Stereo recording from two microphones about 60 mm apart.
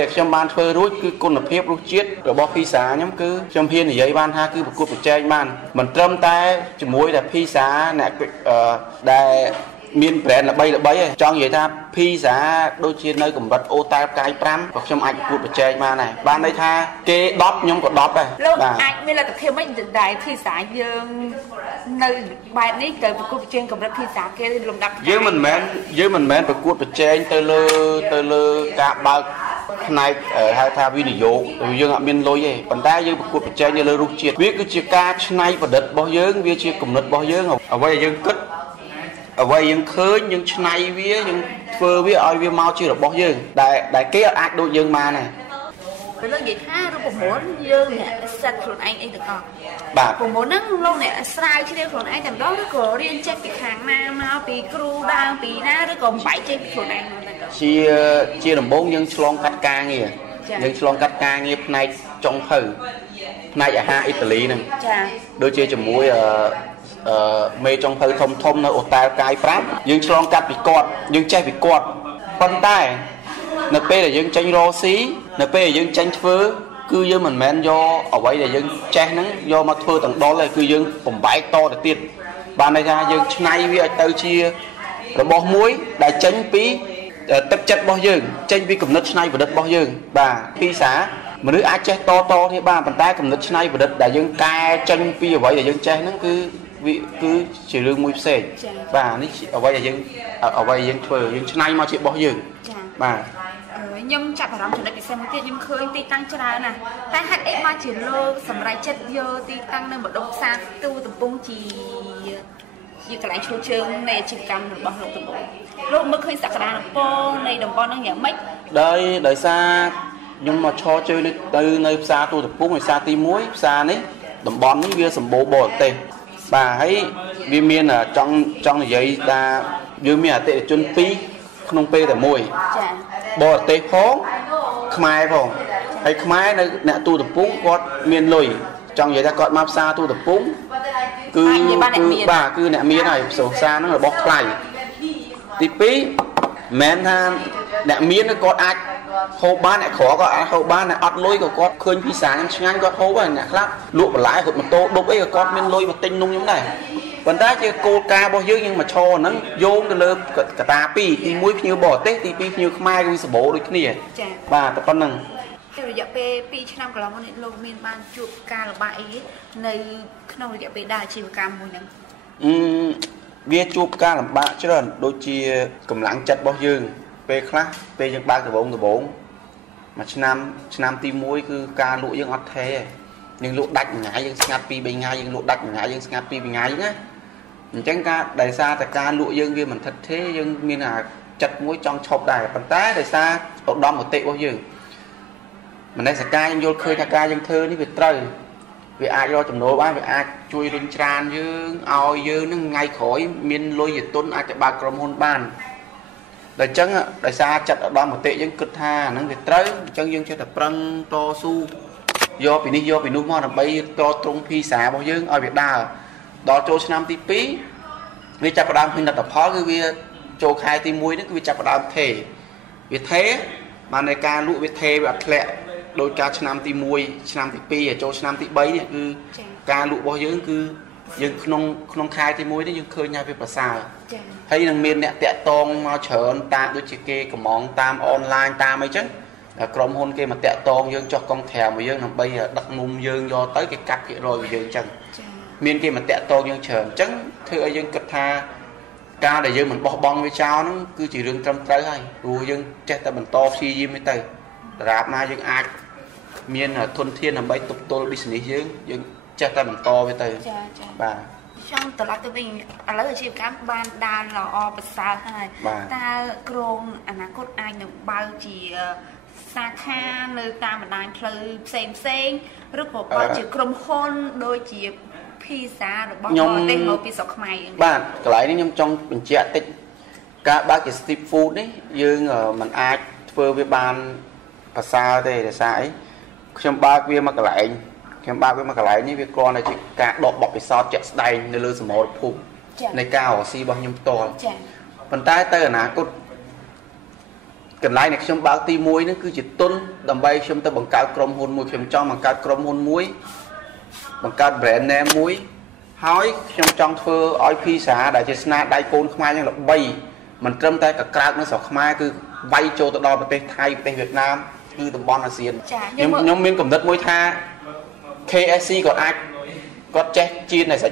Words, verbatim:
ខ្ញុំបានធ្វើរួចគឺគុណភាពរសជាតិរបស់ភីសាខ្ញុំគឺខ្ញុំហ៊ាននិយាយបានថាគឺប្រកួតប្រជែងបានមិនត្រឹមតែជាមួយតែភីសាអ្នកដែលមាន brand ល្បីល្បីចង់និយាយថាភីសាដូចជានៅកម្រិតអូតែលផ្កាយfiveក៏ខ្ញុំអាចប្រកួតប្រជែងបានដែរបានន័យថាគេtenខ្ញុំក៏tenដែរលោកអាចមានលទ្ធភាពមិនដែរភីសាយើងនៅបែបនេះទៅប្រកួតប្រជែងកម្រិតភីសាគេលំដាប់យើងមិនមែនយើងមិនមែនប្រកួតប្រជែងទៅលើទៅលើការបើកផ្នែកហៅថាវិនិយោគយើងអត់មានលុយទេប៉ុន្តែយើងប្រកួតប្រជែងនៅលើរសជាតិវាគឺជាការច្នៃប្រឌិតរបស់យើងវាជាគំនិតរបស់យើងអ្វីដែលយើងគិតអ្វីយើងឃើញយើងច្នៃវាយើងធ្វើវាឲ្យវាមកជារបស់យើងដែលដែលគេអាចដូចយើងបានដែរពេលលោកនិយាយថារូបមន្តយើងអ្នកសិតខ្លួនឯងអីទាំងអស់បាទរូបមន្តហ្នឹងលោកអ្នកស្រាវជ្រាវខ្លួនឯងតែម្ដងឬក៏រៀនចេះពីខាងណាមកពីគ្រូដើមពីណាឬក៏បំបែកចេះពីខ្លួនឯងហ្នឹងជាជាដំបូងយើងឆ្លងកាត់ការងារយើងឆ្លងកាត់ការងារផ្នែកចុងភៅផ្នែកអាហារអ៊ីតាលីហ្នឹងចាដូចជាជាមួយអឺអឺមេចុងភៅធំធំនៅអូតែលផ្កាយfiveយើងឆ្លងកាត់ពីគាត់យើងចេះពីគាត់ប៉ុន្តែនៅពេលដែលយើងចេញរកស៊ីនៅពេលដែលយើងចេញធ្វើគឺយើងមិនមែនយកអ្វីដែលយើងចេះហ្នឹងយកមកធ្វើទាំងដុលទេគឺយើងបំបែកតទៅទៀតបានន័យថាយើងច្នៃវាឲ្យទៅជារបស់មួយដែលចេញពីទឹកចិត្តរបស់យើងចេញពីគំនិតច្នៃប្រឌិតរបស់យើងបាទភីសាមនុស្សអាចចេះតតគ្នាបានប៉ុន្តែគំនិតច្នៃប្រឌិតដែលយើងកែចេញពីអ្វីដែលយើងចេះហ្នឹងគឺវាគឺជារឿងមួយផ្សេងបាទនេះអ្វីដែលយើងអ្វីយើងធ្វើយើងច្នៃមកជារបស់យើងបាទខ្ញុំចាប់អារម្មណ៍ចំណុចពិសេសមួយទៀតខ្ញុំឃើញទីតាំងច្រើនណាស់តែហេតុអីមកជាលោកសម្រាប់ចិត្តយកទីតាំងនៅម្ដុំផ្សារទូតំពង់ជាជាកន្លែងឈ្មោះជើងនៃអាជីវកម្មរបស់លោកតំពង់លោកមើលឃើញសក្តានុពលនៃតំបន់ហ្នឹងយ៉ាងម៉េចដោយដោយសារខ្ញុំមកឈរជើងទៅនៅផ្សារទូតំពង់ផ្សារទីoneផ្សារនេះតំបន់នេះវាសម្បូរបរទេសបាទហើយវាមានចង់ចង់និយាយថាយើងមានអតិថិជនtwoក្នុងពេលតែមួយចាបរទេសផងខ្មែរផងហើយខ្មែរនៅអ្នកទូតំពង់គាត់មានលុយចង់និយាយថាគាត់មកផ្សារទូតំពង់គឺគឺបាទគឺអ្នកមានហើយផ្សោសាហ្នឹងរបស់ថ្លៃទីtwoមិនថាអ្នកមានគាត់អាចហូបបានអ្នកក្រក៏អាចហូបបានអ្នកអត់លុយក៏គាត់ឃើញភីសាខ្ញុំឆ្ងាញ់គាត់ហូបហើយអ្នកខ្លះលក់បន្លែរត់ម៉ូតូដប់អីក៏គាត់មានលុយមកទិញនំខ្ញុំដែរប៉ុន្តែជាគោលការណ៍របស់យើងយើងមកឈរហ្នឹងយោងទៅលើកតាពីរទីoneភ្ញៀវបរទេសទីtwoភ្ញៀវខ្មែរគឺសម្បូរដូចគ្នាចា៎បាទតែប៉ុណ្្នឹងរយៈពេលtwoឆ្នាំកន្លងមកនេះលោកមានបានជួបការលំបាកអីនៅក្នុងរយៈពេលដើរអាជីវកម្មមួយហ្នឹងអឺវាជួបការលំបាកច្រើនដូចជាកម្លាំងចិត្តរបស់យើងពេលខ្លះពេលយើងបើកដបងដបង mà năm năm tim mũi cứ ca lụa dương ọt thế nhưng lụa đạch ngái dương ngạt pi bên ngay dương lụa đạch ngái dương ngạt pi bên ngay nhá tránh ca đại xa tại ca lụa dương kia mình thật thế dương miền là chặt mũi trong chọc đài bàn tay đại xa ở đó một tệ bao nhiêu mình đây sẽ ca nhưng vô khơi ca dương thơ đi việc trời vì ai do chấm nô ba vì ai chui lên tràn dương ao dương nó ngay khỏi miền lôi dịch tuấn ai cái ba crom hôn bàn đời chân ạ đời xa chặt ở đó một tệ dân cực tha năng việc tới chân dương cho tập răng to su do vì đi do vì nuôi mò là bay to trung phi xả bao dương ở Việt Nam đó cho năm tí pí vì chặt vào đám hình đặt tập khó cái việc cho khai tim mũi nó cái việc chặt vào đám thể việc thế mà này ca lụi việc thế và lẹ đôi ca năm tí mũi năm tí pi ở cho năm tí bấy này cứ ca lụi bao dương cứ dương không không khai tim mũi đấy dương khơi nhau việc bà sao hay là miền nè tẹt tông nó chờ ta đôi chị kê của món tam online ta mấy chứ là crom hôn kia mà tẹt tông dương cho con thèo mà dương làm bây giờ đặt mùng dương do tới cái cặp kia rồi dương chân miền kia mà tẹt tông dương chờ chấn thưa dương cực tha ca để dương mình bỏ bong với cháu nó cứ chỉ riêng trăm tới hay rồi dương chết ta mình to xi gì mới tới rạp mà dương ai miền là thôn thiên làm bay tục tôi business dương dương chết ta mình to với tới bà trong từ lá từ mình à lấy chiều các ban đa lò bật sao này ta cồn anh à cốt ai được bao chỉ xa kha nơi ta mà đang chơi xem xem rất một bao chỉ cồn hôn đôi chỉ pizza được bao nhiêu tên một pizza mày bạn cái này nhom trong mình chia tích các bác cái street food đấy dương ở mình ai vừa với ban bật sao đây để sai trong ba kia mà cái lại em ba cái mà cái này như việc con này chỉ cả đọt bọc cái sọt chẹt đầy nơi lư sầm màu phù này cao xi bao nhiêu to phần tay tay ở nà cốt cần lại này trong bao ti muối nó cứ chỉ tuân đầm bay trong ta bằng cao crom hôn muối trong trong bằng cao crom hôn muối bằng cao brand name muối hói trong trong phơ ói phi xả đại chỉ snap đại côn không ai nhưng là bay mình trâm tay cả cao nó sọc mai cứ vay cho tụi đo bên Thái bên Việt Nam cứ tụi bon là xiên nhưng nhóm miếng cầm đất muối tha ca ép xê còn ai có chết chiên này sẽ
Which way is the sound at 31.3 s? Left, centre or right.
Centre.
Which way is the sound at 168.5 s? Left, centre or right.
Left.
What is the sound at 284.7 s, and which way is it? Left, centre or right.
Speech, centre.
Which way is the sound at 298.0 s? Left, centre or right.
Centre.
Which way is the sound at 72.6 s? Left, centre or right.
Centre.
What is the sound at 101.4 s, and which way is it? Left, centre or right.
A man's voice, centre.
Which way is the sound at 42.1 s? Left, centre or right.
Centre.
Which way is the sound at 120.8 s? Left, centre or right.
Centre.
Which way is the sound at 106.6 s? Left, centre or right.
Left.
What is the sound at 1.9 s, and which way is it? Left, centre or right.
Speech, left.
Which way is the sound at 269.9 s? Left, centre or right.
Left.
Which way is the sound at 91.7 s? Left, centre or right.
Centre.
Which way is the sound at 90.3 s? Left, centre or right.
Centre.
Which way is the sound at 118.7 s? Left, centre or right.
Centre.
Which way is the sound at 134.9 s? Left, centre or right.
Centre.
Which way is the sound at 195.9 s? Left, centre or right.
Centre.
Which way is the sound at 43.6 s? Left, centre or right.
Left.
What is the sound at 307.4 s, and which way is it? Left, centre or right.
A man's voice, centre.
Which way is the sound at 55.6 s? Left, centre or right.
Left.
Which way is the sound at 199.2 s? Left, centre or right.
Left.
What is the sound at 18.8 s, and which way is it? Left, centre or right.
A woman's voice, left.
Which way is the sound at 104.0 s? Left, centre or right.
Left.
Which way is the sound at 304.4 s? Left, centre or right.
Centre.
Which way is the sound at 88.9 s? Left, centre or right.
Centre.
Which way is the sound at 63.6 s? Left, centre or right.
Left.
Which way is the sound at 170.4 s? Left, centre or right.
Left.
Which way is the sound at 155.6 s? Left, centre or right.
Centre.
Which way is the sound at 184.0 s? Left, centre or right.
Centre.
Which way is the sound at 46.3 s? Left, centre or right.
Left.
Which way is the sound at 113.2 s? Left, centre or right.
Left.